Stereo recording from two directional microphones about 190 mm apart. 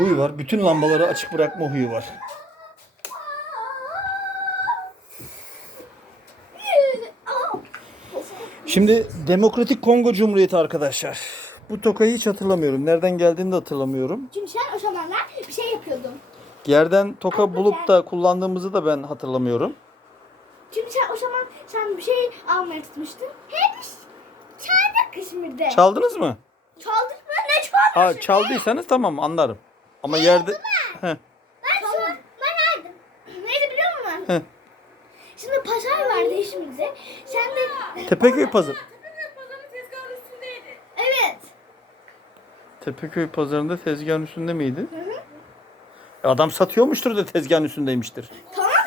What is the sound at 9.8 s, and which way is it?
Speech, 35° right (ahead or behind).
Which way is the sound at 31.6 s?
25° right (ahead or behind).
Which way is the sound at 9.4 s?
20° right (ahead or behind).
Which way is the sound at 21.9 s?
40° right (ahead or behind).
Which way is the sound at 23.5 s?
40° right (ahead or behind).